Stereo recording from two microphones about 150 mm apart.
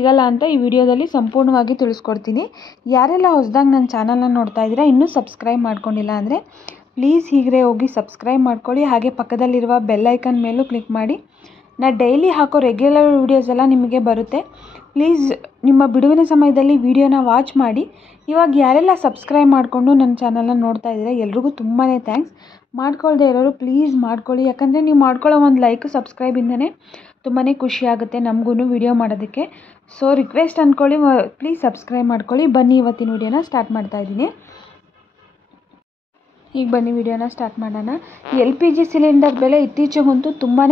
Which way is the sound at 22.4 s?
25° left (ahead or behind).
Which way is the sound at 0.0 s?
30° left (ahead or behind).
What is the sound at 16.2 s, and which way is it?
A woman's voice, 10° right (ahead or behind).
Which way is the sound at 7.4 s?
15° right (ahead or behind).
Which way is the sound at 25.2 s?
5° left (ahead or behind).